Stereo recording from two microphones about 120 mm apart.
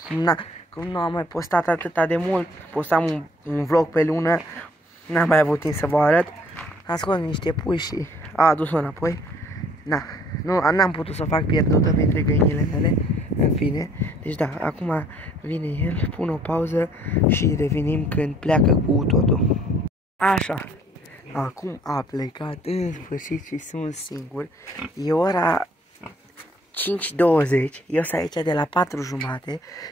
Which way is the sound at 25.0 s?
30° left (ahead or behind).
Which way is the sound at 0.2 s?
35° left (ahead or behind).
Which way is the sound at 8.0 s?
25° left (ahead or behind).